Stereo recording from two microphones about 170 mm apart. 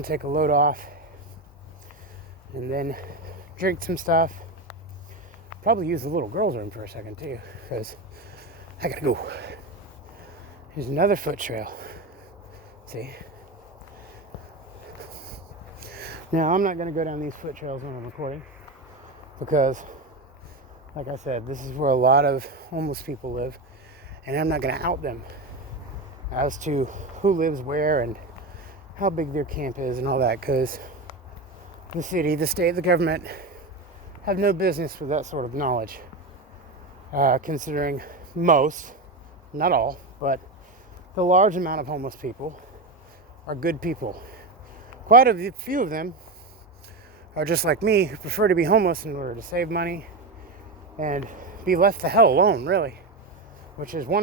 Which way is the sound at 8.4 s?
65° right (ahead or behind).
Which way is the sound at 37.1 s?
55° right (ahead or behind).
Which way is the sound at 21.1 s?
45° right (ahead or behind).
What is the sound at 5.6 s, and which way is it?
Speech, 65° right (ahead or behind).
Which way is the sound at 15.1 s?
65° right (ahead or behind).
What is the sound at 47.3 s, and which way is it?
Speech, 65° right (ahead or behind).